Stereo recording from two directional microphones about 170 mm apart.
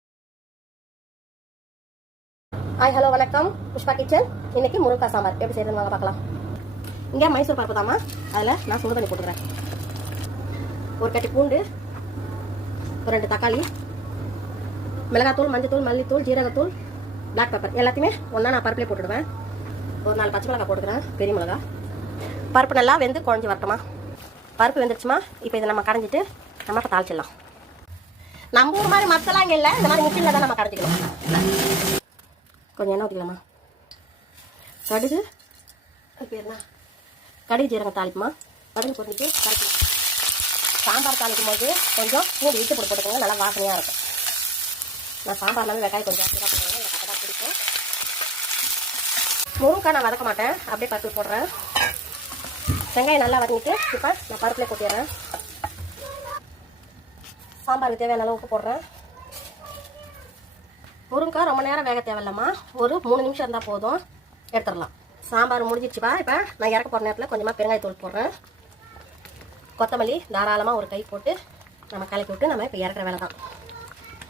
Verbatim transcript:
Hi hello வணக்கம், Pushpa kitchen. இன்னைக்கு முருங்கைக்காய் சாம்பார் எப்படி செய்யறதுன்னு வாங்க பார்க்கலாம். இங்கே மைசூர் பருப்பு தாமா, அதில் நான் சுடு தண்ணி போட்டுக்கிறேன். ஒரு கட்டி பூண்டு, ஒரு ரெண்டு தக்காளி, மிளகாத்தூள், மஞ்சத்தூள், மல்லித்தூள், ஜீரகத்தூள், பிளாக் பெப்பர் எல்லாத்தையுமே ஒன்றா நான் பருப்புலேயே போட்டுடுவேன். ஒரு நாலு பச்சை மிளகா போட்டுக்கிறேன், பெரிய மிளகா. பருப்பு நல்லா வெந்து குழஞ்சி வரட்டுமா. பருப்பு வெந்துருச்சுமா. இப்போ இதை நம்ம கடைஞ்சிட்டு நம்ம இப்போ தாளிச்சிடலாம். நம்ம ஊர் மாதிரி மசாலா இங்கே இல்லை, இந்த மாதிரி மிஷினில் தான் நம்ம கடைச்சிக்கணும். கொஞ்சம் எண்ணெய் ஊற்றிக்கலாமா. கடுகு பேருண்ணா கடுகு ஜீரகம் தாளிப்புமா. கடுகு போட்டுட்டு கரைக்கலாம். சாம்பார் தாளிக்கும் போது கொஞ்சம் பூண்டு இட்டு போட்டு போட்டுக்கோங்க, நல்லா வாசனையாக இருக்கும். நான் சாம்பார்லேருந்து வெங்காயம் கொஞ்சம் ஜாஸ்தியாக போடுவேன், எனக்கு அப்போ தான் பிடிக்கும். முருங்கைக்காய் நான் வதக்க மாட்டேன், அப்படியே பருப்பு போடுறேன். வெங்காயம் நல்லா வதங்கிட்டு இப்போ நான் பருப்புலேயே கொட்டிடுறேன். சாம்பாருக்கு தேவையான அளவு உப்பு போடுறேன். முருங்கைக்காய் ரொம்ப நேரம் வேக தேவையில்லம்மா, ஒரு மூணு நிமிஷம் இருந்தால் போதும், எடுத்துடலாம். சாம்பார் முடிஞ்சிடுச்சுப்பா. இப்போ நான் இறக்க போகிற நேரத்தில் கொஞ்சமாக பெருங்காயத்தூள் போடுறேன். கொத்தமல்லி தாராளமாக ஒரு கை போட்டு நம்ம கலக்கி விட்டு நம்ம இப்போ இறக்குற வேலை தான்.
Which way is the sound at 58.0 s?
15° left (ahead or behind).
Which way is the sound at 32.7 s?
15° left (ahead or behind).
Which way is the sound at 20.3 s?
35° left (ahead or behind).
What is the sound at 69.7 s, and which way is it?
A woman's voice, 10° right (ahead or behind).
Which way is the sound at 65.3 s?
10° right (ahead or behind).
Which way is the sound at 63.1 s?
Centre (ahead or behind).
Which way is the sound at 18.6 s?
10° left (ahead or behind).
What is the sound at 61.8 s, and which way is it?
Speech, centre (ahead or behind).